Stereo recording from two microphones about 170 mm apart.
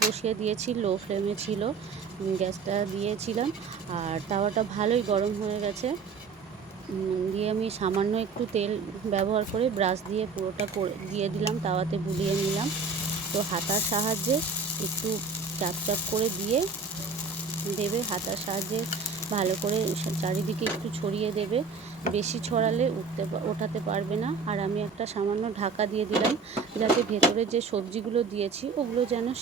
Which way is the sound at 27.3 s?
40° right (ahead or behind).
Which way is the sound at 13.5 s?
40° right (ahead or behind).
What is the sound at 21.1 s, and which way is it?
Speech, 35° right (ahead or behind).